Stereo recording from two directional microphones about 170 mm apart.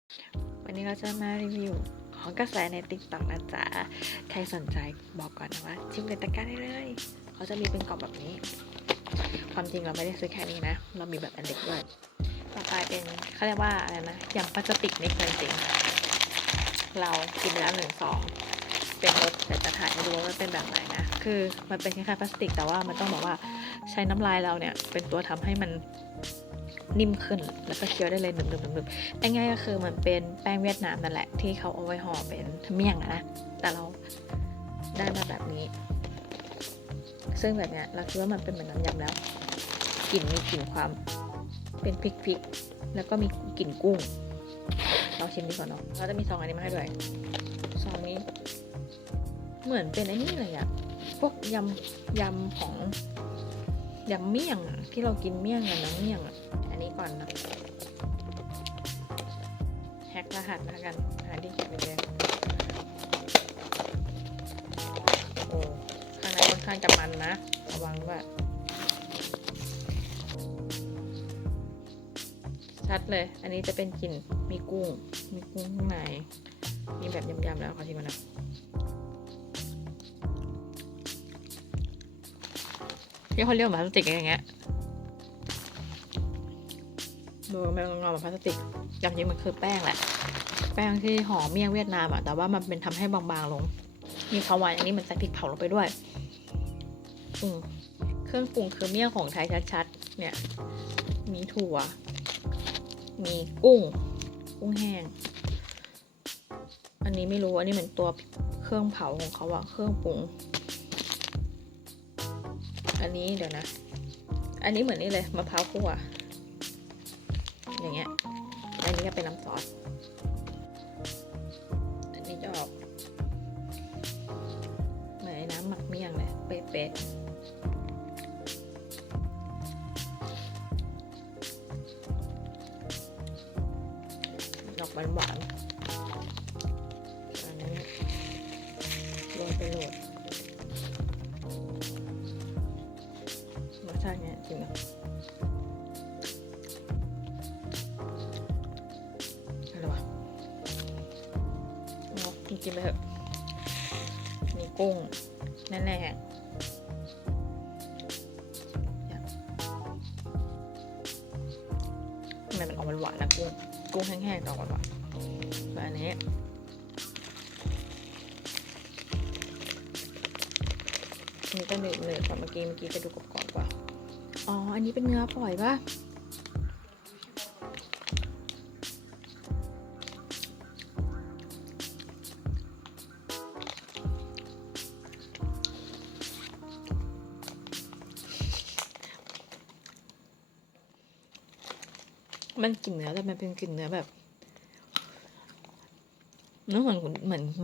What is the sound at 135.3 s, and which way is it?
Music, centre (ahead or behind).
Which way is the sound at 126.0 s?
15° right (ahead or behind).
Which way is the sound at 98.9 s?
15° right (ahead or behind).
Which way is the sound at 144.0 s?
15° right (ahead or behind).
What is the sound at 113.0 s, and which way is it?
Speech, 15° right (ahead or behind).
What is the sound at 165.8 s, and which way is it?
Speech, 10° right (ahead or behind).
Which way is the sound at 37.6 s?
20° right (ahead or behind).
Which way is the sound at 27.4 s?
Centre (ahead or behind).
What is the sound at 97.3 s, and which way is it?
Music, centre (ahead or behind).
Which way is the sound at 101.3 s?
15° right (ahead or behind).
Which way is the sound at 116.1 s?
Centre (ahead or behind).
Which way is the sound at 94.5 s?
15° right (ahead or behind).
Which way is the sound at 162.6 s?
15° right (ahead or behind).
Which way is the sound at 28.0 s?
10° right (ahead or behind).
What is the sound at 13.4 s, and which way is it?
A woman's voice, 10° right (ahead or behind).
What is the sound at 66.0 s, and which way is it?
Music, centre (ahead or behind).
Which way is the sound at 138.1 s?
10° right (ahead or behind).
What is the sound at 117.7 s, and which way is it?
Telephone dialing, 15° right (ahead or behind).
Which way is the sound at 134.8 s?
15° right (ahead or behind).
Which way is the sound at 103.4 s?
20° right (ahead or behind).